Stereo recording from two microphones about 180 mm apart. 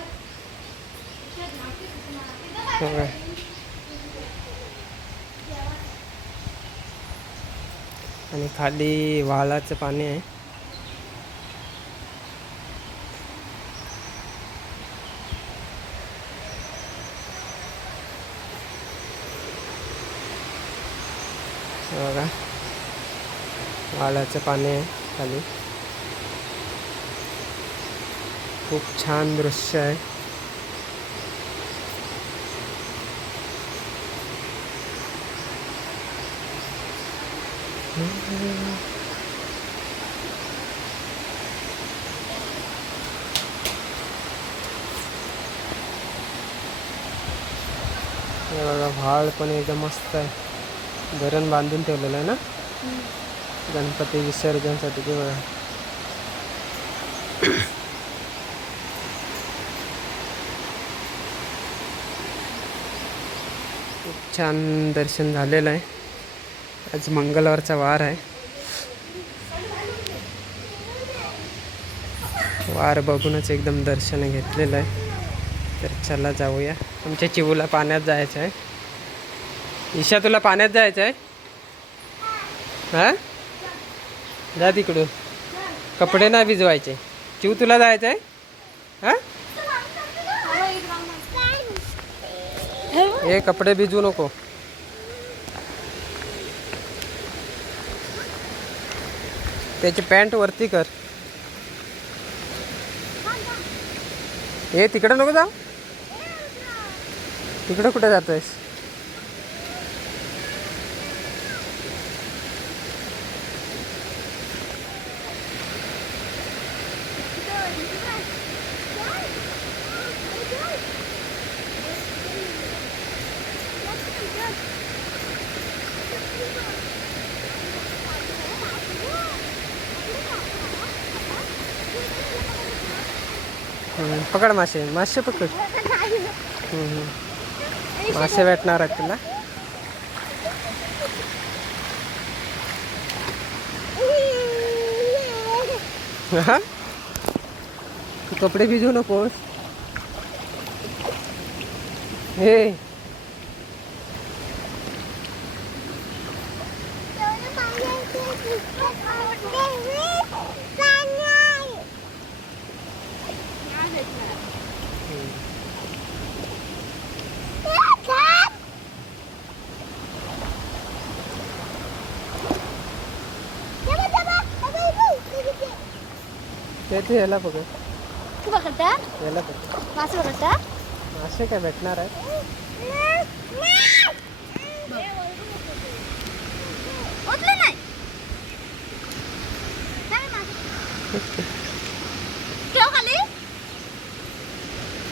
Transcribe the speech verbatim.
Okay. आणि खाली वाळाचं पाणी आहे. बघा वाळाचं पाणी आहे खाली. खूप छान दृश्य आहे. बघा व्हाळ पण एकदम मस्त आहे. धरण बांधून ठेवलेलं आहे ना गणपती विसर्जनसाठी. ते बघा खूप छान दर्शन झालेलं आहे. आज मंगळवारचा वार आहे. वार बघूनच एकदम दर्शन घेतलेलं आहे. तर चला जाऊया. आमच्या चिवूला पाण्यात जायचं आहे. ईशा तुला पाण्यात जायचं आहे? हां जा तिकडून. कपडे नाही भिजवायचे. चिवू तुला जायचं आहे? हां हे कपडे भिजवू नको. त्याची पॅन्ट वरती कर. हे तिकडं नको जाऊ. तिकडं कुठे जातोयस? पकड मासे. मासे पकड. मासे भेटणार आहेत तुला. हा तू कपडे भिजवू नकोस. हे ते याला बघ. तू पकडता? याला बघ. मासे पकडता? मासे काय भेटणार आहे? ओतले नाही. ठेव खाली.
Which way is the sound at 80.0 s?
10° left (ahead or behind).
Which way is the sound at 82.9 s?
5° left (ahead or behind).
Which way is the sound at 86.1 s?
15° left (ahead or behind).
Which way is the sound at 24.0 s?
5° right (ahead or behind).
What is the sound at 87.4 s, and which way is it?
Speech, 10° left (ahead or behind).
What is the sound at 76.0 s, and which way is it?
Speech, 5° left (ahead or behind).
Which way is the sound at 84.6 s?
15° left (ahead or behind).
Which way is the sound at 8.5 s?
5° left (ahead or behind).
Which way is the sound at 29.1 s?
5° left (ahead or behind).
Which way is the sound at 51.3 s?
Centre (ahead or behind).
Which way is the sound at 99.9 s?
5° left (ahead or behind).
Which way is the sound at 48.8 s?
5° right (ahead or behind).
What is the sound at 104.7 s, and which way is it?
Speech, 15° left (ahead or behind).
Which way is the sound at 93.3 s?
5° left (ahead or behind).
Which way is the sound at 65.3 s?
5° left (ahead or behind).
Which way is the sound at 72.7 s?
10° left (ahead or behind).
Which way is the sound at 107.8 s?
10° left (ahead or behind).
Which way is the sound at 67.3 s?
15° left (ahead or behind).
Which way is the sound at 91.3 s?
35° right (ahead or behind).